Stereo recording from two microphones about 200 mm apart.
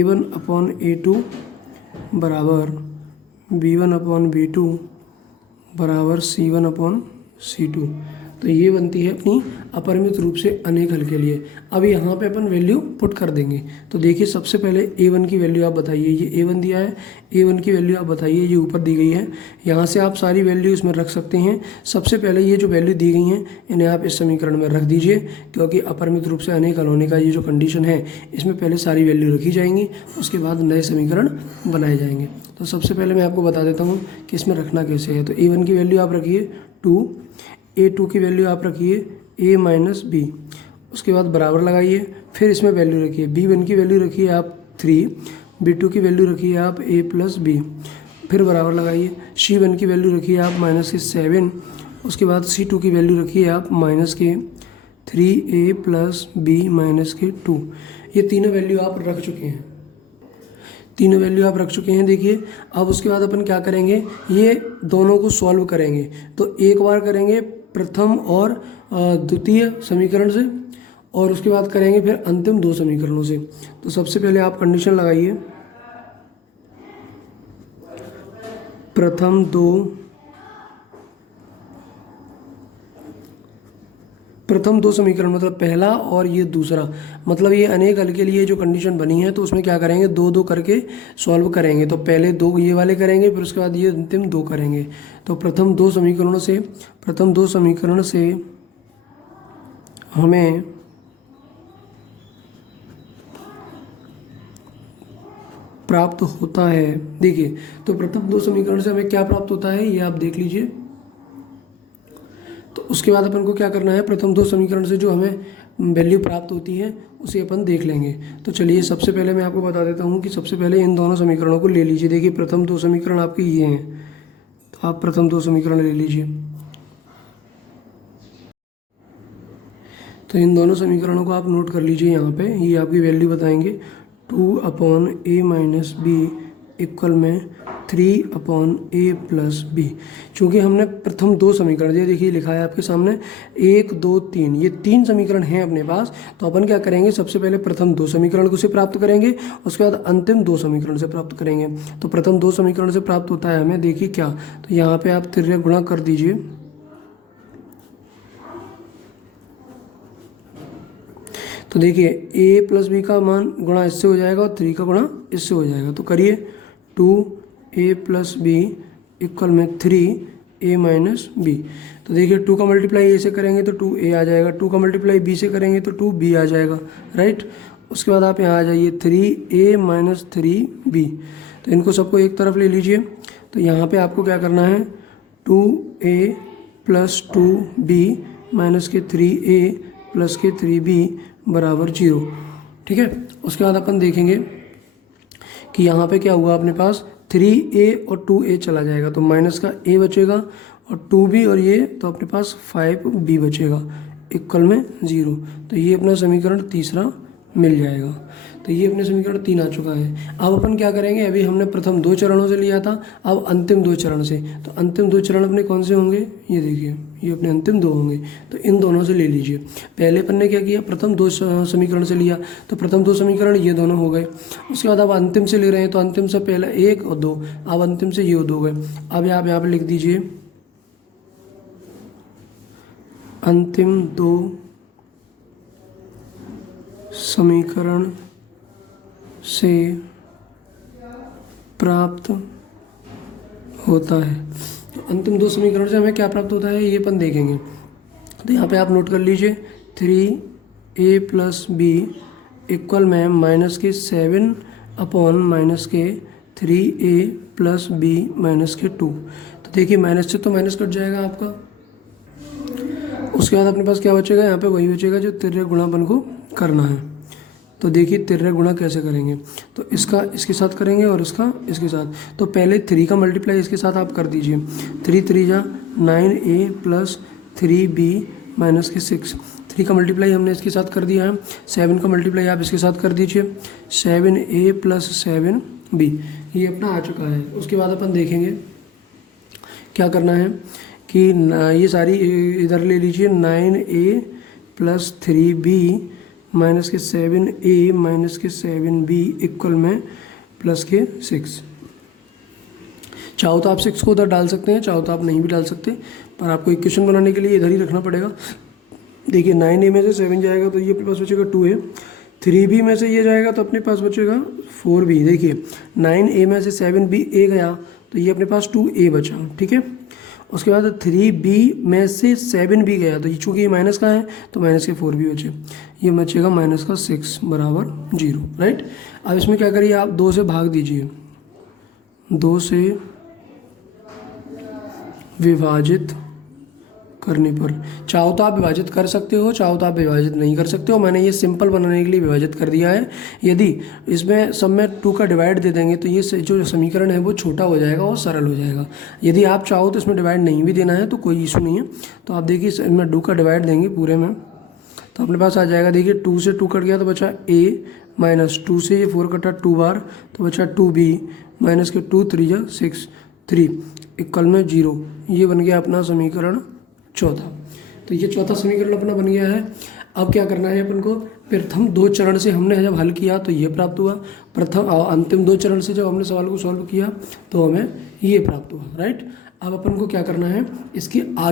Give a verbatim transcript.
B one upon A to बराबर B one upon B to बराबर सी one upon C to. तो ये बनती है अपनी अपरिमित रूप से अनेक हल के लिए। अब यहाँ पे अपन वैल्यू पुट कर देंगे। तो देखिए सबसे पहले ए वन की वैल्यू आप बताइए, ये ए वन दिया है, ए वन की वैल्यू आप बताइए, ये ऊपर दी गई है। यहाँ से आप सारी वैल्यू इसमें रख सकते हैं। सबसे पहले ये जो वैल्यू दी गई हैं इन्हें आप इस समीकरण में रख दीजिए, क्योंकि अपरिमित रूप से अनेक हल होने का ये जो कंडीशन है इसमें पहले सारी वैल्यू रखी जाएंगी, उसके बाद नए समीकरण बनाए जाएंगे। तो सबसे पहले मैं आपको बता देता हूँ कि इसमें रखना कैसे है। तो ए वन की वैल्यू आप रखिए टू, ए टू की वैल्यू आप रखिए ए माइनस बी, उसके बाद बराबर लगाइए, फिर इसमें वैल्यू रखिए। बी वन की वैल्यू रखिए आप थ्री, बी टू की वैल्यू रखिए आप ए प्लस बी, फिर बराबर लगाइए। सी वन की वैल्यू रखिए आप माइनस के सेवन, उसके बाद सी टू की वैल्यू रखिए आप माइनस के थ्री ए प्लस बी माइनस के टू। ये तीनों वैल्यू आप रख चुके हैं, तीनों वैल्यू आप रख चुके हैं। देखिए अब उसके बाद अपन क्या करेंगे, ये दोनों को सॉल्व करेंगे। तो एक बार करेंगे प्रथम और द्वितीय समीकरण से, और उसके बाद करेंगे फिर अंतिम दो समीकरणों से। तो सबसे पहले आप कंडीशन लगाइए, प्रथम दो प्रथम दो समीकरण मतलब पहला और ये दूसरा, मतलब ये अनेक हल के लिए जो कंडीशन बनी है तो उसमें क्या करेंगे, दो दो करके सॉल्व करेंगे। तो पहले दो ये वाले करेंगे, फिर उसके बाद ये अंतिम दो करेंगे। तो प्रथम दो समीकरणों से प्रथम दो समीकरण से हमें प्राप्त होता है, देखिए तो प्रथम दो समीकरण से हमें क्या प्राप्त होता है ये आप देख लीजिए। तो उसके बाद अपन को क्या करना है, प्रथम दो समीकरण से जो हमें वैल्यू प्राप्त होती है उसे अपन देख लेंगे। तो चलिए सबसे पहले मैं आपको बता देता हूँ कि सबसे पहले इन दोनों समीकरणों को ले लीजिए। देखिए प्रथम दो समीकरण आपके ये हैं, तो आप प्रथम दो समीकरण ले लीजिए। तो इन दोनों समीकरणों को आप नोट कर लीजिए यहाँ पे, ये आपकी वैल्यू बताएंगे टू अपॉन ए माइनस बी इक्वल में थ्री अपॉन ए प्लस बी। चूँकि हमने प्रथम दो समीकरण ये देखिए लिखा है आपके सामने एक दो तीन, ये तीन समीकरण हैं अपने पास। तो अपन क्या करेंगे, सबसे पहले प्रथम दो समीकरण को से प्राप्त करेंगे, उसके बाद अंतिम दो समीकरण से प्राप्त करेंगे। तो प्रथम दो समीकरण से प्राप्त होता है हमें, देखिए क्या, तो यहाँ पे आप तिर्यक गुणा कर दीजिए। तो देखिए ए प्लस बी का मान गुणा इससे हो जाएगा और थ्री का गुणा इससे हो जाएगा। तो करिए to A plus B equal में थ्री ए माइनस बी। तो देखिए टू का मल्टीप्लाई ए से करेंगे तो टू ए आ जाएगा, टू का मल्टीप्लाई बी से करेंगे तो टू बी आ जाएगा, राइट। उसके बाद आप यहाँ आ जाइए थ्री ए माइनस थ्री बी। तो इनको सबको एक तरफ ले लीजिए। तो यहाँ पे आपको क्या करना है, to A plus to be minus के थ्री ए प्लस के थ्री बी बराबर जीरो, ठीक है। उसके बाद अपन देखेंगे कि यहाँ पे क्या हुआ अपने पास थ्री ए और टू ए चला जाएगा, तो माइनस का ए बचेगा और टू बी और ये, तो अपने पास फाइव बी बचेगा इक्वल में ज़ीरो। तो ये अपना समीकरण तीसरा मिल जाएगा। तो ये अपने समीकरण तीन आ चुका है। अब अपन क्या करेंगे, अभी हमने प्रथम दो चरणों से लिया था, अब अंतिम दो चरण से। तो अंतिम दो चरण अपने कौन से होंगे, ये देखिए ये अपने अंतिम दो होंगे, तो इन दोनों से ले लीजिए। पहले अपन ने क्या किया, प्रथम दो समीकरण से लिया, तो प्रथम दो समीकरण ये दोनों हो गए। उसके बाद अब अंतिम से ले रहे हैं, तो अंतिम से पहला एक और दो, अब अंतिम से ये दो गए। अब आप यहाँ पर लिख दीजिए अंतिम दो समीकरण से प्राप्त होता है। तो अंतिम दो समीकरण से हमें क्या प्राप्त होता है ये अपन देखेंगे। तो यहाँ पे आप नोट कर लीजिए थ्री ए प्लस बी इक्वल में माइनस के सेवन अपॉन माइनस के थ्री ए प्लस बी माइनस के टू। तो देखिए माइनस से तो माइनस कट जाएगा आपका, उसके बाद अपने पास क्या बचेगा, यहाँ पे वही बचेगा जो तिर्यक गुणापन को करना है। तो देखिए तिर्यक गुणा कैसे करेंगे, तो इसका इसके साथ करेंगे और इसका इसके साथ। तो पहले थ्री का मल्टीप्लाई इसके साथ आप कर दीजिए, थ्री थ्री जा नाइन ए प्लस थ्री बी माइनस के सिक्स। थ्री का मल्टीप्लाई हमने इसके साथ कर दिया है, सेवन का मल्टीप्लाई आप इसके साथ कर दीजिए, सेवन ए प्लस सेवन बी, ये अपना आ चुका है। उसके बाद अपन देखेंगे क्या करना है कि ये सारी इधर ले लीजिए, नाइन ए प्लस थ्री बी माइनस के सेवन ए माइनस के सेवन बी इक्वल में प्लस के सिक्स। चाहो तो आप सिक्स को उधर डाल सकते हैं, चाहो तो आप नहीं भी डाल सकते, पर आपको इक्वेशन बनाने के लिए इधर ही रखना पड़ेगा। देखिए नाइन ए में से सेवन जाएगा तो ये अपने पास बचेगा टू ए, थ्री बी में से ये जाएगा तो अपने पास बचेगा फोर बी। देखिए नाइन ए में से सेवन बी ए गया तो ये अपने पास टू ए बचा, ठीक है। उसके बाद थ्री बी में से सेवन बी गया तो चूँकि ये माइनस का है तो माइनस के फोर बी बचे, ये बचेगा माइनस का सिक्स बराबर जीरो, राइट। अब इसमें क्या करिए आप दो से भाग दीजिए, दो से विभाजित करने पर, चाहो तो आप विभाजित कर सकते हो, चाहो तो आप विभाजित नहीं कर सकते हो। मैंने ये सिंपल बनाने के लिए विभाजित कर दिया है। यदि इसमें सब में टू का डिवाइड दे देंगे तो ये जो समीकरण है वो छोटा हो जाएगा और सरल हो जाएगा। यदि आप चाहो तो इसमें डिवाइड नहीं भी देना है तो कोई इशू नहीं है। तो आप देखिए इसमें टू का डिवाइड देंगे पूरे में तो अपने पास आ जाएगा, देखिए टू से टू कट गया तो बचा ए माइनस टू से ये फोर कटा टू बार तो बचा टू बी माइनस के टू थ्री या सिक्स थ्री इक्वल में जीरो। ये बन गया अपना समीकरण चौथा। तो ये चौथा समीकरण अपना बन गया है। अब क्या करना है अपन को, प्रथम दो चरण से हमने जब हल किया तो ये प्राप्त हुआ, प्रथम अंतिम दो चरण से जब हमने सवाल को सॉल्व किया तो हमें ये प्राप्त हुआ, राइट। अब अपन को क्या करना है, इसके आगे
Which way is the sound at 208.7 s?
45° left (ahead or behind).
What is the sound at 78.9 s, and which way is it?
Speech, 55° left (ahead or behind).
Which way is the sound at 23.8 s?
55° left (ahead or behind).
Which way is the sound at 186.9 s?
55° left (ahead or behind).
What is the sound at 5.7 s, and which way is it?
Speech, 55° left (ahead or behind).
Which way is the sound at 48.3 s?
55° left (ahead or behind).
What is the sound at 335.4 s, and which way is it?
Speech, 55° left (ahead or behind).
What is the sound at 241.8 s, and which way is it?
Speech, 55° left (ahead or behind).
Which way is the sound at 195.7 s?
55° left (ahead or behind).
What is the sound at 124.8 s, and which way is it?
Speech, 55° left (ahead or behind).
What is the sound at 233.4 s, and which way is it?
Speech, 55° left (ahead or behind).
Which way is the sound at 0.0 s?
55° left (ahead or behind).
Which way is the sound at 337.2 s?
55° left (ahead or behind).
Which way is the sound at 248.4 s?
55° left (ahead or behind).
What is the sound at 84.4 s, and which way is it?
Speech, 55° left (ahead or behind).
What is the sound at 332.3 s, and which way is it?
Speech, 55° left (ahead or behind).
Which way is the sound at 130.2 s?
55° left (ahead or behind).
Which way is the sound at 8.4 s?
50° left (ahead or behind).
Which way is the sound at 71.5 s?
45° left (ahead or behind).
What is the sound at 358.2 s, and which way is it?
Speech, 55° left (ahead or behind).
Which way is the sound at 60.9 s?
55° left (ahead or behind).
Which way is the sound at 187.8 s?
55° left (ahead or behind).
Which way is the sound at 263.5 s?
50° left (ahead or behind).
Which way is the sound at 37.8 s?
60° left (ahead or behind).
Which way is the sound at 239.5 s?
55° left (ahead or behind).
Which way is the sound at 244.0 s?
55° left (ahead or behind).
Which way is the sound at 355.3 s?
55° left (ahead or behind).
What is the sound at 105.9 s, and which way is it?
Speech, 55° left (ahead or behind).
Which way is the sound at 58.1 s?
45° left (ahead or behind).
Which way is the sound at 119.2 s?
50° left (ahead or behind).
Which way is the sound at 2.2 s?
55° left (ahead or behind).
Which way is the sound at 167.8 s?
55° left (ahead or behind).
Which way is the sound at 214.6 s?
50° left (ahead or behind).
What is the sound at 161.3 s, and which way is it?
Speech, 55° left (ahead or behind).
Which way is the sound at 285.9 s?
45° left (ahead or behind).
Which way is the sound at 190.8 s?
55° left (ahead or behind).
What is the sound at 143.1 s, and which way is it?
Speech, 55° left (ahead or behind).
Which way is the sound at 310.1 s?
55° left (ahead or behind).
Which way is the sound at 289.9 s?
55° left (ahead or behind).